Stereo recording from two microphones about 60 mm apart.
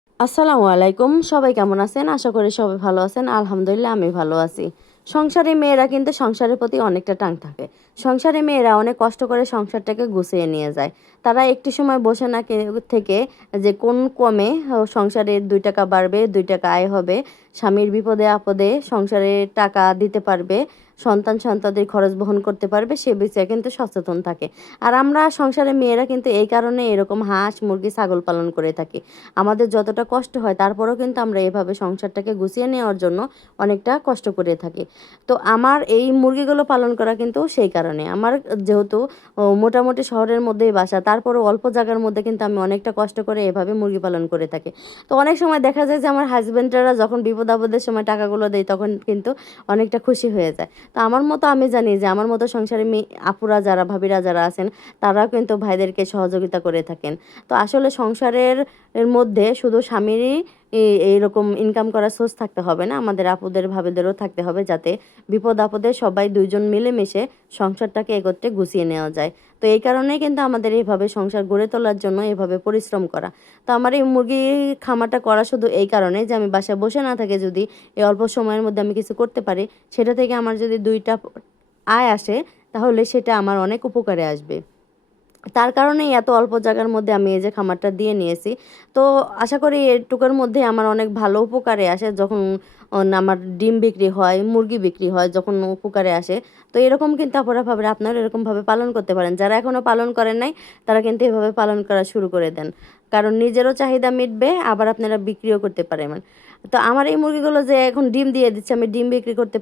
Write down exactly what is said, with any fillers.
আসসালামু আলাইকুম, সবাই কেমন আছেন? আশা করি সবাই ভালো আছেন। আলহামদুলিল্লাহ আমি ভালো আছি। সংসারে মেয়েরা কিন্তু সংসারের প্রতি অনেকটা টান থাকে। সংসারে মেয়েরা অনেক কষ্ট করে সংসারটাকে গুছিয়ে নিয়ে যায়। তারা একটু সময় বসে না থেকে যে কোন কমে সংসারে দুই টাকা বাড়বে, দুই টাকা আয় হবে, স্বামীর বিপদে আপদে সংসারে টাকা দিতে পারবে, সন্তান সন্ততির খরচ বহন করতে পারবে, সে বিষয়ে কিন্তু সচেতন থাকে। আর আমরা সংসারে মেয়েরা কিন্তু এই কারণে এরকম হাঁস মুরগি ছাগল পালন করে থাকি। আমাদের যতটা কষ্ট হয় তারপরেও কিন্তু আমরা এভাবে সংসারটাকে গুছিয়ে নেওয়ার জন্য অনেকটা কষ্ট করে থাকি। তো আমার এই মুরগিগুলো পালন করা কিন্তু সেই কারণে, আমার যেহেতু মোটামুটি শহরের মধ্যেই বাসা, তারপরও অল্প জায়গার মধ্যে কিন্তু আমি অনেকটা কষ্ট করে এভাবে মুরগি পালন করে থাকি। তো অনেক সময় দেখা যায় যে আমার হাজব্যান্ডরা যখন বিপদ আপদের সময় টাকাগুলো দেয় তখন কিন্তু অনেকটা খুশি হয়ে যায়। তো আমার মতো আমি জানি যে আমার মতো সংসারে মেয়ে আপুরা যারা, ভাবিরা যারা আছেন, তারাও কিন্তু ভাইদেরকে সহযোগিতা করে থাকেন। তো আসলে সংসারের মধ্যে শুধু স্বামীরই এইরকম ইনকাম করার সোর্স থাকতে হবে না, আমাদের আপুদের ভাবিদেরও থাকতে হবে, যাতে বিপদ আপদে সবাই দুইজন মিলেমিশে সংসারটাকে একত্রে গুছিয়ে নেওয়া যায়। তো এই কারণেই কিন্তু আমাদের এইভাবে সংসার গড়ে তোলার জন্য এভাবে পরিশ্রম করা। তো আমার এই মুরগি খামারটা করা শুধু এই কারণে যে আমি বাসায় বসে না থাকে যদি এই অল্প সময়ের মধ্যে আমি কিছু করতে পারি, সেটা থেকে আমার যদি দুইটা আয় আসে তাহলে সেটা আমার অনেক উপকারে আসবে। তার কারণেই এত অল্প জায়গার মধ্যে আমি এই যে খামারটা দিয়ে নিয়েছি। তো আশা করি এটুকুর মধ্যে আমার অনেক ভালো উপকারে আসে। যখন আমার ডিম বিক্রি হয়, মুরগি বিক্রি হয়, যখন উপকারে আসে। তো এরকম কিন্তু আপনারা ভাবে আপনারা এরকমভাবে পালন করতে পারেন। যারা এখনও পালন করেন নাই তারা কিন্তু এভাবে পালন করা শুরু করে দেন, কারণ নিজেরও চাহিদা মিটবে, আবার আপনারা বিক্রিও করতে পারেন। তো আমার এই মুরগিগুলো যে এখন ডিম দিয়ে দিচ্ছে, আমি ডিম বিক্রি করতে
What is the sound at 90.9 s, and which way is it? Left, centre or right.
A woman's voice, left.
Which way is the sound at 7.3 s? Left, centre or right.
Left.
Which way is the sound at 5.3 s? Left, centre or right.
Left.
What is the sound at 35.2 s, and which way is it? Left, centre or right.
Speech, left.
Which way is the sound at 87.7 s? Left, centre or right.
Left.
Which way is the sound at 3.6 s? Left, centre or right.
Left.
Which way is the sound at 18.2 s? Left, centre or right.
Left.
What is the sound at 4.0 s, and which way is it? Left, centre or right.
A woman's voice, left.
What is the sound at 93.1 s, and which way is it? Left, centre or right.
A woman's voice, left.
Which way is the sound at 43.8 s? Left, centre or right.
Left.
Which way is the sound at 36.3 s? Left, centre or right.
Left.